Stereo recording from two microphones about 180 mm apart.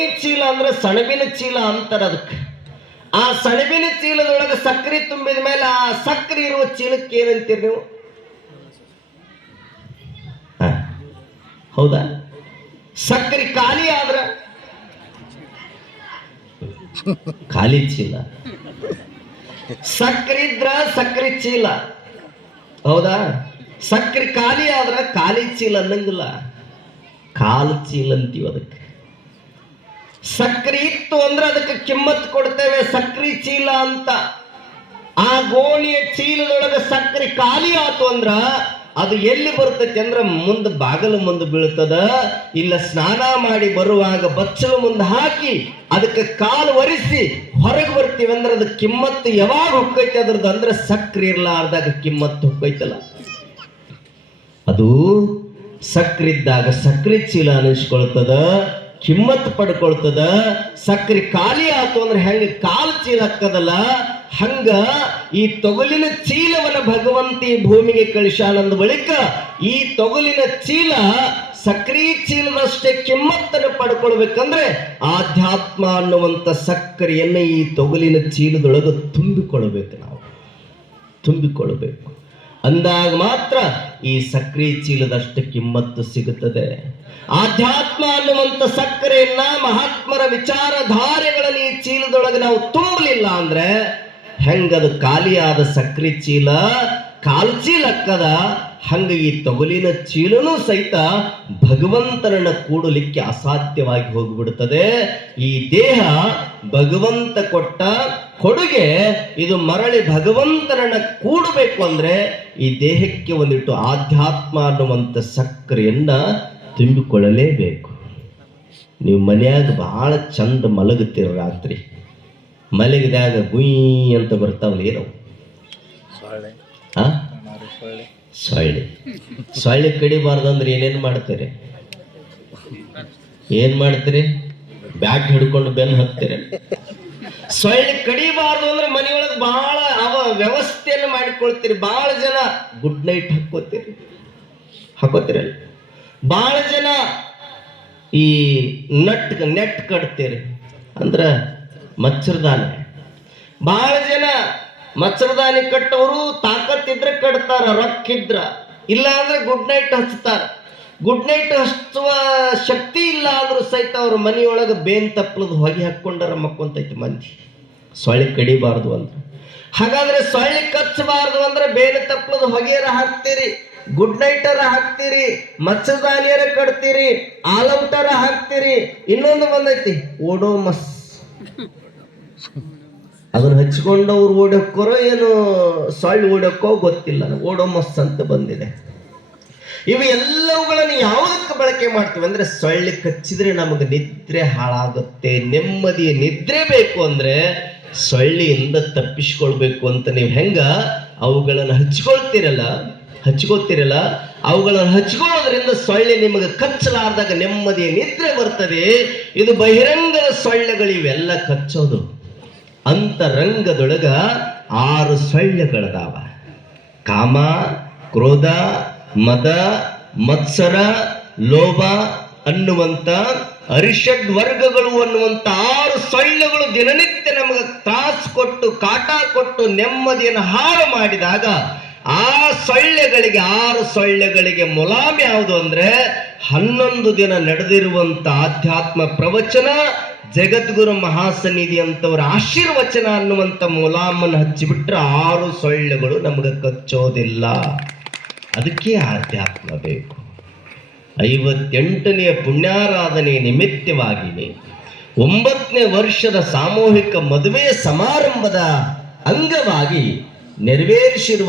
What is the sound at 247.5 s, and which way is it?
Typing, 75° left (ahead or behind).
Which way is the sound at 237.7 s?
Centre (ahead or behind).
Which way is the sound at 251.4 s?
Centre (ahead or behind).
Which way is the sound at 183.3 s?
20° right (ahead or behind).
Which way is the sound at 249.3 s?
Centre (ahead or behind).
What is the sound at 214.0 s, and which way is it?
A man's voice, centre (ahead or behind).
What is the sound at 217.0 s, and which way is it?
A man's voice, centre (ahead or behind).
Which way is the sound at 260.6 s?
25° left (ahead or behind).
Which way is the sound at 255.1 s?
Centre (ahead or behind).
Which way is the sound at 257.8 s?
20° left (ahead or behind).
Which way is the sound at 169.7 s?
Centre (ahead or behind).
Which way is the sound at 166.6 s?
Centre (ahead or behind).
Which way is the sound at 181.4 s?
90° left.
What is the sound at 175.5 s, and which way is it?
A man's voice, 15° right (ahead or behind).